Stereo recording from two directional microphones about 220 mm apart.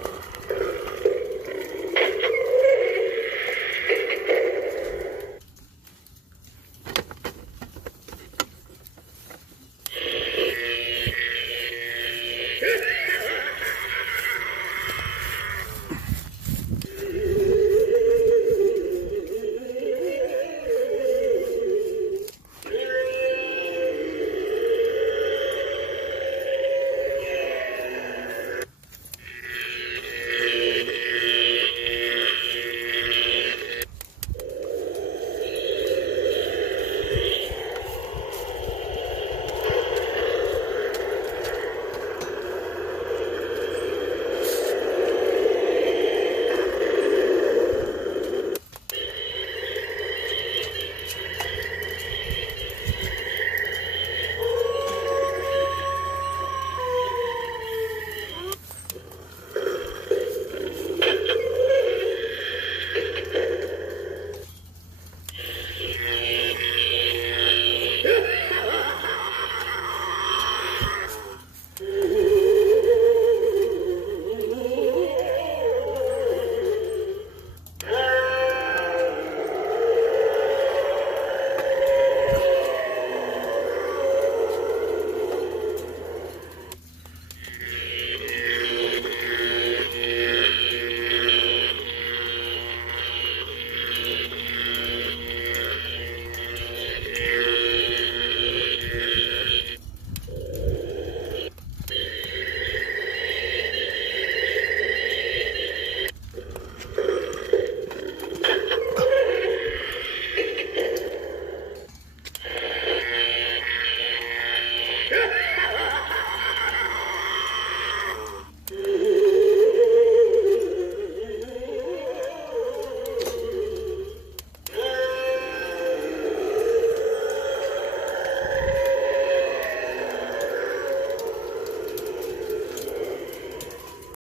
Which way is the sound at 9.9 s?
40° right (ahead or behind).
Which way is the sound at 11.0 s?
50° right (ahead or behind).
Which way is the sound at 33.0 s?
50° right (ahead or behind).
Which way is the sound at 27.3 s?
40° right (ahead or behind).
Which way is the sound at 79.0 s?
15° right (ahead or behind).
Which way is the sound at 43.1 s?
5° left (ahead or behind).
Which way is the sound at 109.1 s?
5° right (ahead or behind).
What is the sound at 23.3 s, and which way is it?
Music, 25° right (ahead or behind).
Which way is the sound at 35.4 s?
45° right (ahead or behind).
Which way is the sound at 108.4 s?
10° right (ahead or behind).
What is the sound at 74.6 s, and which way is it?
Music, 25° right (ahead or behind).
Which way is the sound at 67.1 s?
25° right (ahead or behind).